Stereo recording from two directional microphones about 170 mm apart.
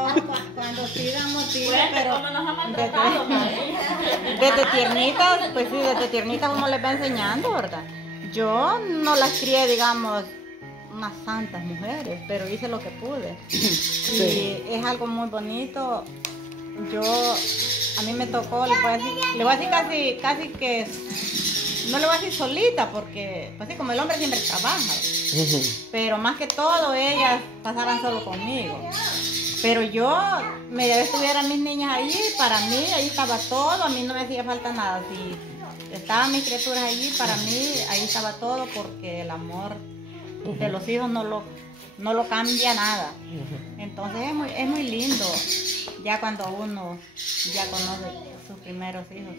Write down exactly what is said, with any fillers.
Cuando sí damos tiro, pero nos ha maltratado, desde, desde tiernitas, pues sí, desde tiernitas uno les va enseñando, ¿verdad? Yo no las crié, digamos, unas santas mujeres, pero hice lo que pude. Sí. Y es algo muy bonito. Yo, a mí me tocó, le voy a decir, le voy a decir casi, casi que, no le voy a decir solita, porque, pues sí, como el hombre siempre trabaja. Uh-huh. Pero más que todo, ellas pasaban solo conmigo. Pero yo, me estuvieran mis niñas allí, para mí, ahí estaba todo, a mí no me hacía falta nada. Si estaban mis criaturas allí, para mí, ahí estaba todo, porque el amor uh-huh. de los hijos no lo, no lo cambia nada. Uh-huh. Entonces es muy, es muy lindo, ya cuando uno ya conoce sus primeros hijos.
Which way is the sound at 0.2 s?
25° left (ahead or behind).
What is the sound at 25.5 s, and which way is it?
A child's voice, 10° right (ahead or behind).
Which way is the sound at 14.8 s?
10° right (ahead or behind).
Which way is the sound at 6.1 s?
Centre (ahead or behind).